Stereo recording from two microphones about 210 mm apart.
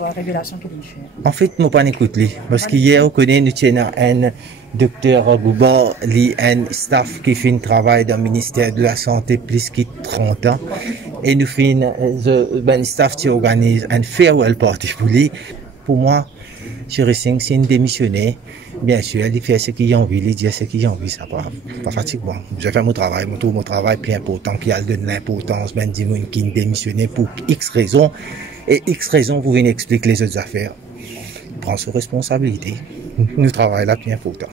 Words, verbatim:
Révélation qui vient de faire. En fait, nous pas écouté parce qu'hier on connaît nous tenons un docteur Gouba, li un staff qui fait un travail dans le ministère de la santé plus que trente ans et nous fait un staff qui organise un farewell party pour lui. Pour moi, je ressens c'est une démissionnaire. Bien sûr, il fait ce qu'il a envie, il dit ce qu'il a envie, ça pas pas fatigant. Je fais mon travail, mon tour, mon travail plus important qui a donné l'importance, ben dis-moi qui démissionné pour X raisons. Et X raisons, vous venez expliquer les autres affaires. Il prend ses responsabilités. Nous travaillons là, bien important.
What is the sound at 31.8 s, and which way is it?
Speech, 25° right (ahead or behind).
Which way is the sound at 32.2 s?
50° right (ahead or behind).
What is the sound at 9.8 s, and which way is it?
Speech, 60° right (ahead or behind).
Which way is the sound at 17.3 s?
50° right (ahead or behind).